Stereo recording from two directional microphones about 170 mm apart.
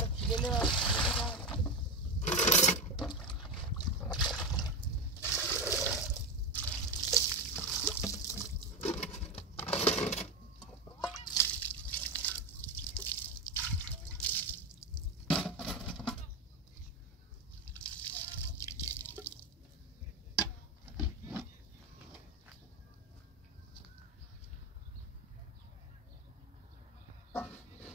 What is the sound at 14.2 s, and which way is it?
Drip, 10° left (ahead or behind).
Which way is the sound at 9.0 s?
40° left (ahead or behind).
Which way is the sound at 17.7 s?
10° left (ahead or behind).